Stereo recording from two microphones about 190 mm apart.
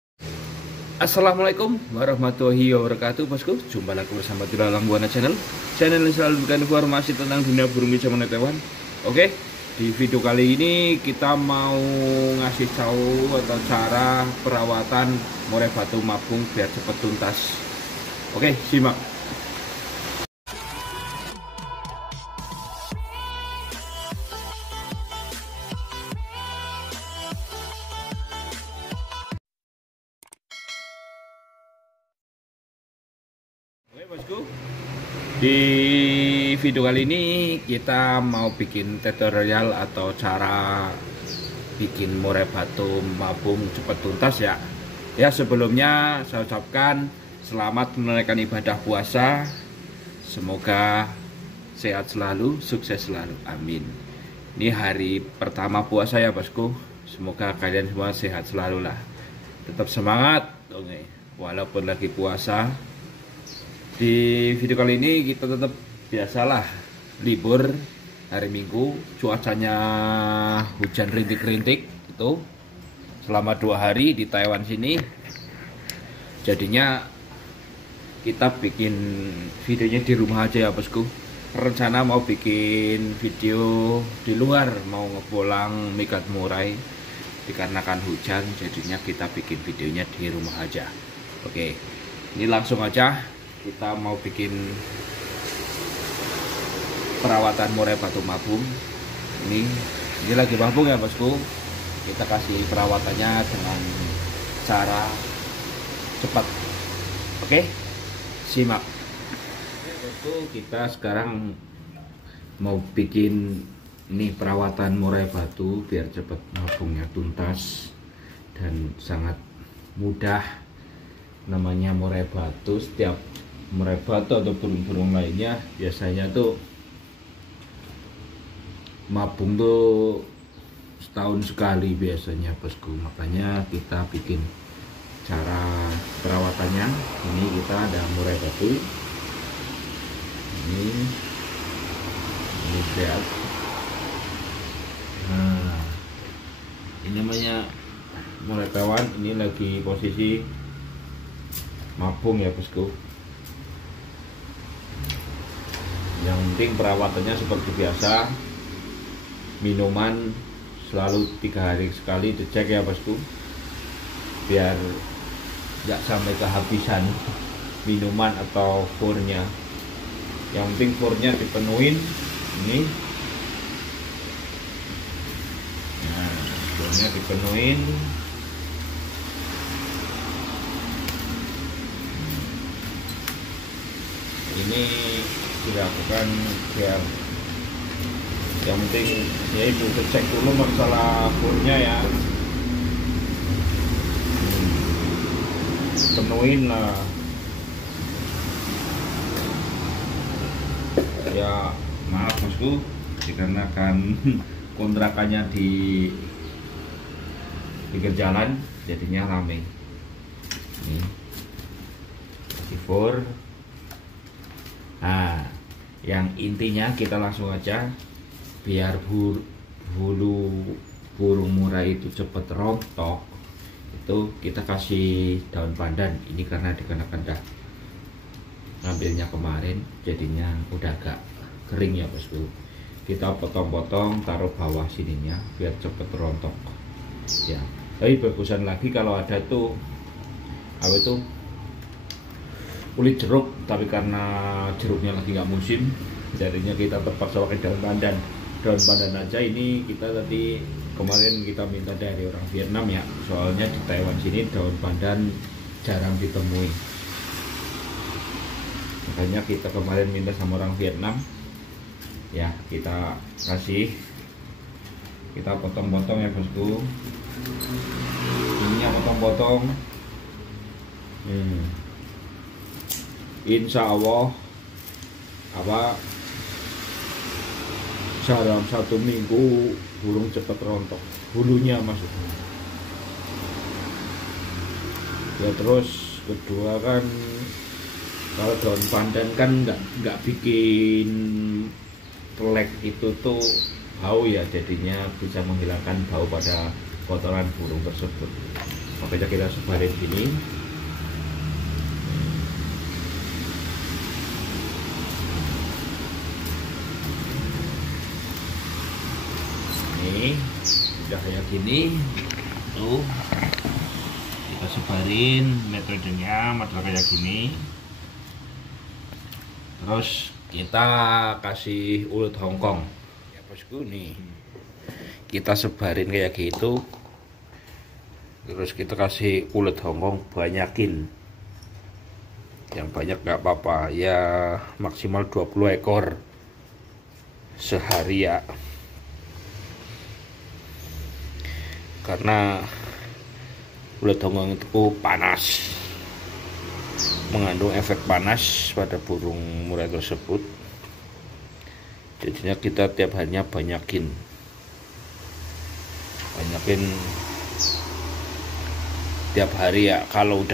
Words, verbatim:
Assalamualaikum warahmatullahi wabarakatuh bosku. Jumpa lagi bersama di dalam Buana Channel. Channel yang selalu memberikan informasi tentang dunia burung hijau hewan. Oke, di video kali ini kita mau ngasih tahu atau cara perawatan murai batu mabung biar cepat tuntas. Oke, simak. Bosku, di video kali ini kita mau bikin tutorial atau cara bikin murai batu mabung cepat tuntas ya. Ya, sebelumnya saya ucapkan selamat menunaikan ibadah puasa. Semoga sehat selalu, sukses selalu, amin. Ini hari pertama puasa ya bosku. Semoga kalian semua sehat selalu lah. Tetap semangat, oke. Walaupun lagi puasa. Di video kali ini kita tetap biasalah libur hari Minggu, cuacanya hujan rintik-rintik itu selama dua hari di Taiwan sini. Jadinya kita bikin videonya di rumah aja ya bosku. Rencana mau bikin video di luar, mau ngepulang mikat murai dikarenakan hujan, jadinya kita bikin videonya di rumah aja. Oke, ini langsung aja. Kita mau bikin perawatan murai batu mabung. Ini, ini lagi mabung ya bosku. Kita kasih perawatannya dengan cara cepat. Oke, simak. Oke, bosku, kita sekarang mau bikin ini perawatan murai batu biar cepat mabungnya tuntas dan sangat mudah. Namanya murai batu, setiap murai batu atau burung-burung lainnya biasanya tuh mabung tuh setahun sekali biasanya bosku. Makanya kita bikin cara perawatannya. Ini kita ada murai batu, ini ini lihat. Nah, ini namanya murai kawan. Ini lagi posisi mabung ya bosku. Yang penting perawatannya seperti biasa, minuman selalu tiga hari sekali dicek ya bosku, biar nggak sampai kehabisan minuman atau furnya. Yang penting furnya dipenuhin. Ini nah, furnya dipenuhin. Ini dilakukan biar yang penting ya ibu cek dulu masalah bornya ya, penuhin lah ya. Maaf bosku, dikarenakan kontrakannya di pinggir jalan jadinya rame. Ini for nah, yang intinya kita langsung aja biar bur, bulu burung murai itu cepet rontok, itu kita kasih daun pandan. Ini karena dikenakan dah ngambilnya kemarin jadinya udah agak kering ya bosku. Kita potong-potong taruh bawah sininya biar cepet rontok ya. Tapi bagusan lagi kalau ada tuh apa itu kulit jeruk, tapi karena jeruknya lagi nggak musim jadinya kita terpaksa pakai daun pandan. Daun pandan aja ini kita tadi kemarin kita minta dari orang Vietnam ya, soalnya di Taiwan sini daun pandan jarang ditemui, makanya kita kemarin minta sama orang Vietnam ya. Kita kasih, kita potong-potong ya bosku, ininya potong-potong. hmm. Insya Allah apa dalam satu minggu burung cepat rontok bulunya maksudnya ya. Terus kedua kan kalau daun pandan kan nggak nggak bikin telek itu tuh bau ya, jadinya bisa menghilangkan bau pada kotoran burung tersebut. Makanya kita sebarin gini. Ini udah kayak gini tuh, kita sebarin metodenya model kayak gini. Terus kita kasih ulut Hongkong ya bosku. Nih kita sebarin kayak gitu, terus kita kasih ulut Hongkong banyakin, yang banyak nggak apa-apa ya, maksimal dua puluh ekor sehari ya. Karena ulat Hongkong itu panas, mengandung efek panas pada burung murai tersebut, jadinya kita tiap harinya banyakin banyakin tiap hari ya. Kalau udah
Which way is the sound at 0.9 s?
10° left (ahead or behind).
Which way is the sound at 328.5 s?
Centre (ahead or behind).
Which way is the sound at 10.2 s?
5° left (ahead or behind).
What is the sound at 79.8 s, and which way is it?
Speech, 5° right (ahead or behind).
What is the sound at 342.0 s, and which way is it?
Speech, centre (ahead or behind).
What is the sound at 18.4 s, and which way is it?
A man's voice, 15° left (ahead or behind).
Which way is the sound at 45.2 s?
15° left (ahead or behind).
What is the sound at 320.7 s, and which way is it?
Speech, 15° left (ahead or behind).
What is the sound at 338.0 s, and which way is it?
Speech, 5° right (ahead or behind).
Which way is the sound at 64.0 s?
10° left (ahead or behind).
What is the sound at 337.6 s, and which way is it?
Speech, 5° right (ahead or behind).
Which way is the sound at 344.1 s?
10° left (ahead or behind).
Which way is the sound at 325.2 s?
Centre (ahead or behind).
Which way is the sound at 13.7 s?
15° left (ahead or behind).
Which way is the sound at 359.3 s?
5° left (ahead or behind).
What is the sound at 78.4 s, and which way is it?
Speech, 15° left (ahead or behind).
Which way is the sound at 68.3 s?
15° left (ahead or behind).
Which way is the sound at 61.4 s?
10° left (ahead or behind).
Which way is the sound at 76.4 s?
10° left (ahead or behind).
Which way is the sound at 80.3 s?
5° left (ahead or behind).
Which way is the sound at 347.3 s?
Centre (ahead or behind).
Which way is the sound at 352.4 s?
Centre (ahead or behind).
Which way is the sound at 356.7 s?
Centre (ahead or behind).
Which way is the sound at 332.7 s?
5° right (ahead or behind).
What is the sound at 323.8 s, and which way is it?
Speech, centre (ahead or behind).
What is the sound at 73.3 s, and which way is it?
Speech, 15° left (ahead or behind).